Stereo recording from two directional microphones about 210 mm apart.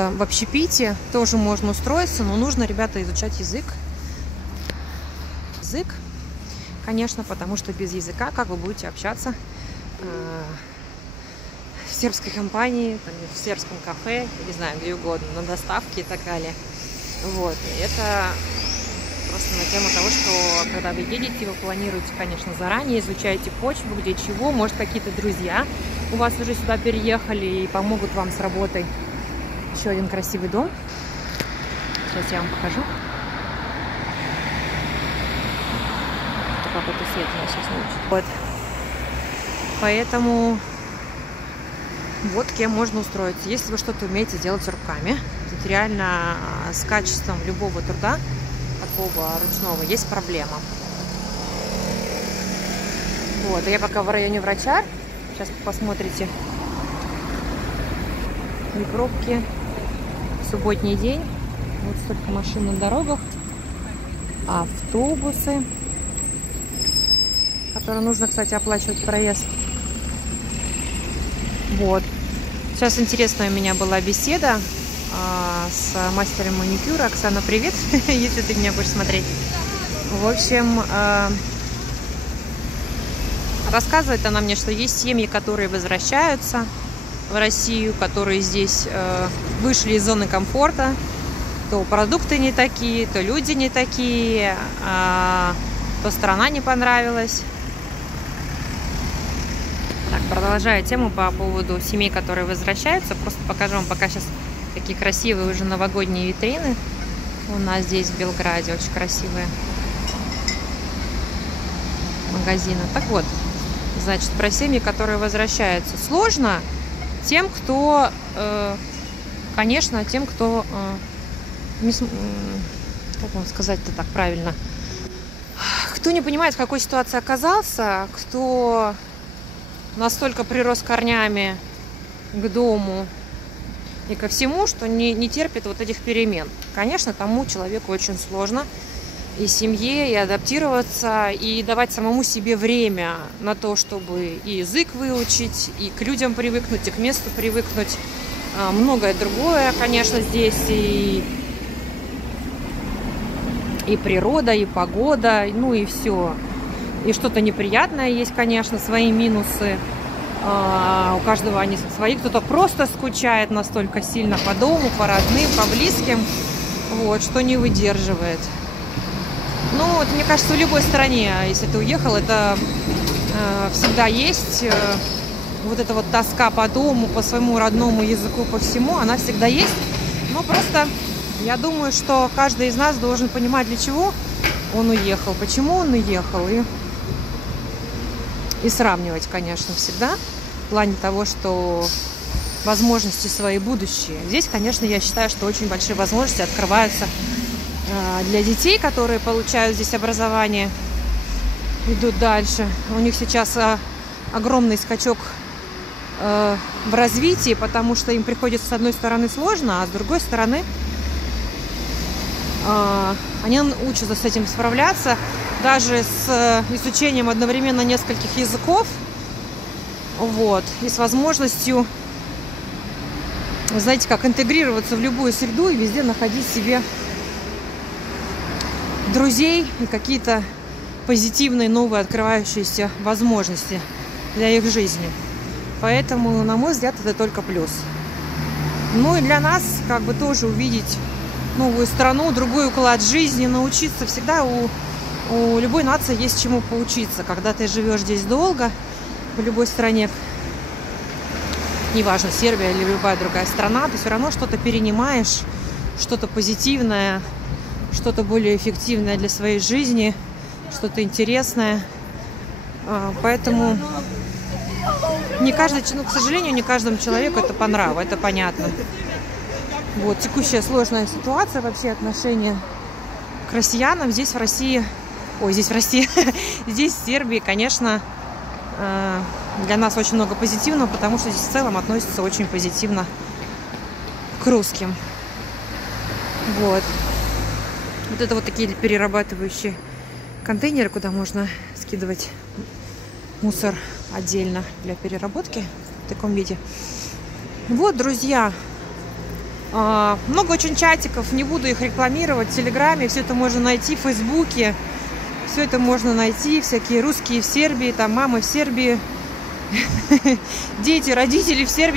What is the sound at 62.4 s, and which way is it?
Speech, 30° right (ahead or behind).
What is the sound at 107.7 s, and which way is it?
Speech, centre (ahead or behind).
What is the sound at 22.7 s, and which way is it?
Speech, centre (ahead or behind).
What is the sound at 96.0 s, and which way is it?
Speech, 5° right (ahead or behind).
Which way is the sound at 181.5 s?
5° left (ahead or behind).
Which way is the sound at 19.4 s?
45° right (ahead or behind).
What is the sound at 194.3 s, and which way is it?
Speech, 5° right (ahead or behind).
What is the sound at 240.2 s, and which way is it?
Speech, 15° right (ahead or behind).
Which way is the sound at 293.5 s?
5° right (ahead or behind).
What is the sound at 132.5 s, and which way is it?
Speech, centre (ahead or behind).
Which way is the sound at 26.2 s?
Centre (ahead or behind).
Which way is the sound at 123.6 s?
Centre (ahead or behind).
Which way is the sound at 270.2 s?
10° right (ahead or behind).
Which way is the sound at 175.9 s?
Centre (ahead or behind).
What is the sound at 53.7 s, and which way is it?
Speech, 15° right (ahead or behind).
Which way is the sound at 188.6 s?
10° right (ahead or behind).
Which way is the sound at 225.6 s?
15° right (ahead or behind).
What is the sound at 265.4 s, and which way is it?
Speech, centre (ahead or behind).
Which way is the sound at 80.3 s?
15° right (ahead or behind).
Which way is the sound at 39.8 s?
5° right (ahead or behind).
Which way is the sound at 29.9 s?
15° right (ahead or behind).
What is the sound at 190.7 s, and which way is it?
Speech, 10° right (ahead or behind).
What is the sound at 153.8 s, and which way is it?
Speech, centre (ahead or behind).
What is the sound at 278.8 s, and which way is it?
Speech, 5° right (ahead or behind).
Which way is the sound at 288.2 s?
Centre (ahead or behind).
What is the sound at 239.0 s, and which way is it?
Speech, 10° right (ahead or behind).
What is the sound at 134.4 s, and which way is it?
Speech, centre (ahead or behind).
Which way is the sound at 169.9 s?
Centre (ahead or behind).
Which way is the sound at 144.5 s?
5° right (ahead or behind).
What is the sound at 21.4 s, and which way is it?
Speech, 40° right (ahead or behind).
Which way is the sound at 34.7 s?
55° right (ahead or behind).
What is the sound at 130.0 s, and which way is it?
Speech, centre (ahead or behind).